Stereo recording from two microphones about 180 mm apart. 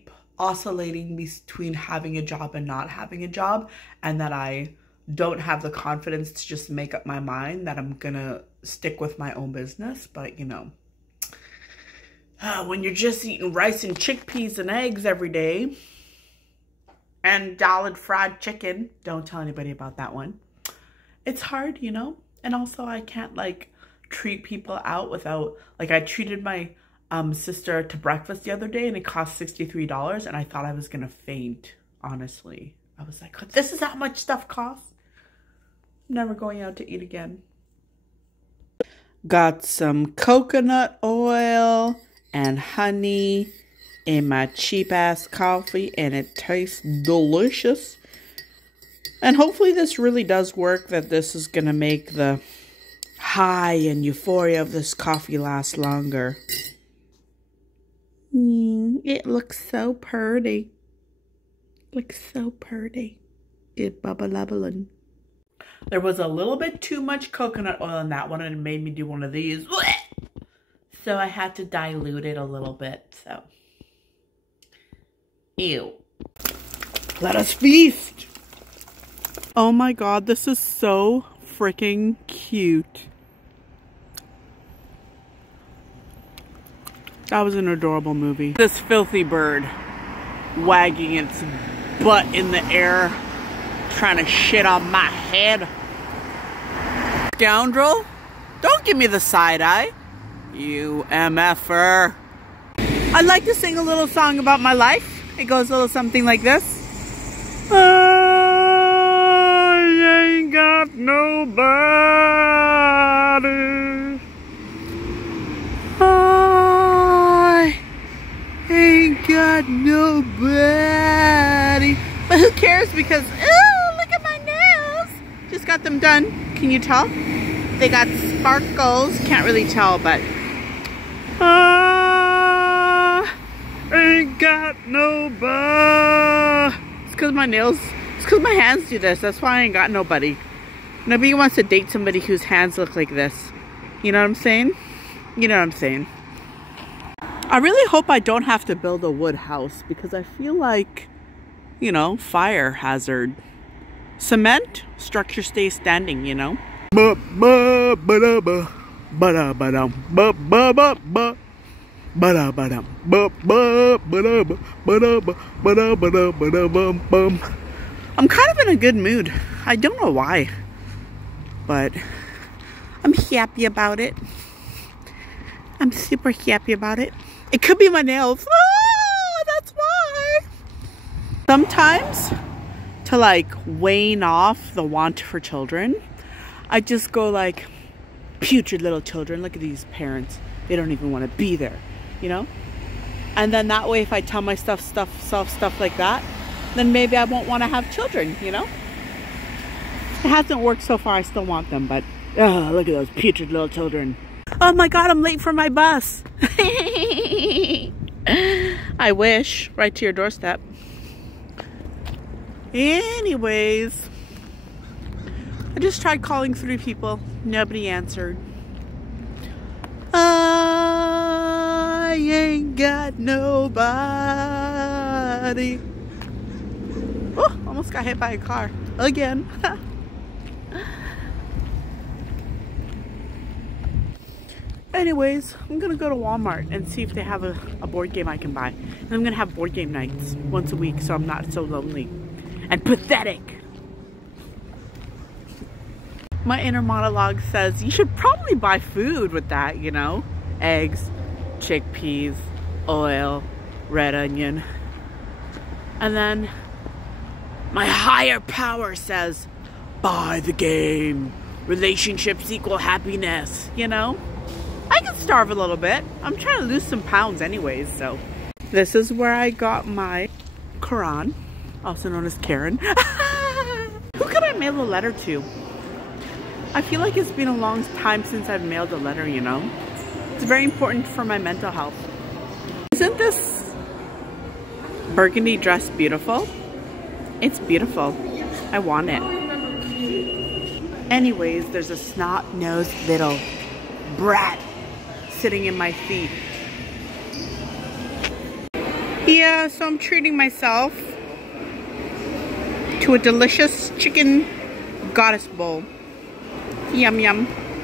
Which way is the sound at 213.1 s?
5° right (ahead or behind).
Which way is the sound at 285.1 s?
5° right (ahead or behind).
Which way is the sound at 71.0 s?
10° right (ahead or behind).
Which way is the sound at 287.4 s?
10° right (ahead or behind).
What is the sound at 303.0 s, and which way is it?
Speech, 10° right (ahead or behind).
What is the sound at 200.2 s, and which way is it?
Speech, 15° left (ahead or behind).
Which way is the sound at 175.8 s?
5° right (ahead or behind).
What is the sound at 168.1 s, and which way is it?
Speech, 5° right (ahead or behind).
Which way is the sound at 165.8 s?
5° right (ahead or behind).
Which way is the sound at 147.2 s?
20° left (ahead or behind).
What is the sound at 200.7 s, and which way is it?
Speech, 25° left (ahead or behind).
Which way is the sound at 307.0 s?
5° right (ahead or behind).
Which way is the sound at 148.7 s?
15° left (ahead or behind).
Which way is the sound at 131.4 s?
5° right (ahead or behind).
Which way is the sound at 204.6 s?
10° right (ahead or behind).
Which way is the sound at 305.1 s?
5° right (ahead or behind).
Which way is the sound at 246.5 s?
5° right (ahead or behind).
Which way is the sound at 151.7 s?
Centre (ahead or behind).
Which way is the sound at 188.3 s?
Centre (ahead or behind).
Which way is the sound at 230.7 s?
5° right (ahead or behind).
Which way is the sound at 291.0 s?
5° right (ahead or behind).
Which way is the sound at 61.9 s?
10° right (ahead or behind).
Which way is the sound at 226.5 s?
15° right (ahead or behind).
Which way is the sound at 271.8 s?
10° right (ahead or behind).